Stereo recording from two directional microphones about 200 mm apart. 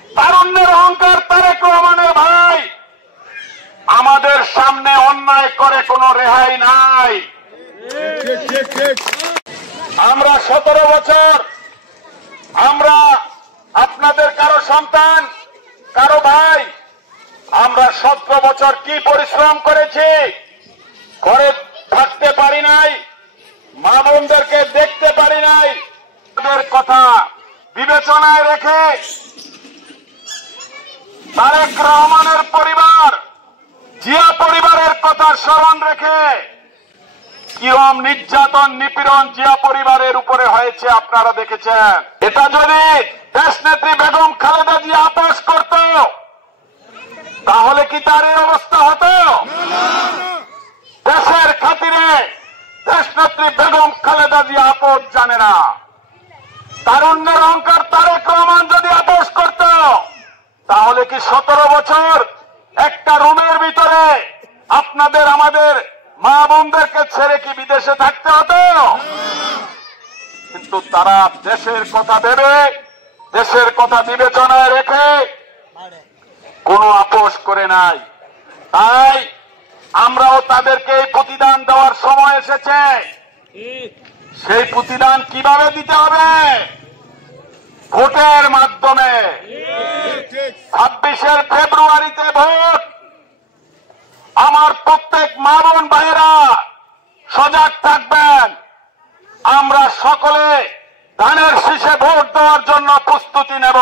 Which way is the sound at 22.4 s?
45° left (ahead or behind).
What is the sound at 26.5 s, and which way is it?
A man's voice, 10° right (ahead or behind).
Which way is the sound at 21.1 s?
50° left (ahead or behind).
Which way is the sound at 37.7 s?
15° right (ahead or behind).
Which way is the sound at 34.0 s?
10° right (ahead or behind).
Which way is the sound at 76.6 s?
15° right (ahead or behind).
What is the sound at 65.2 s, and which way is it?
A man's voice, 15° right (ahead or behind).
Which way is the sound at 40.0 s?
10° right (ahead or behind).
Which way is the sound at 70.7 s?
15° right (ahead or behind).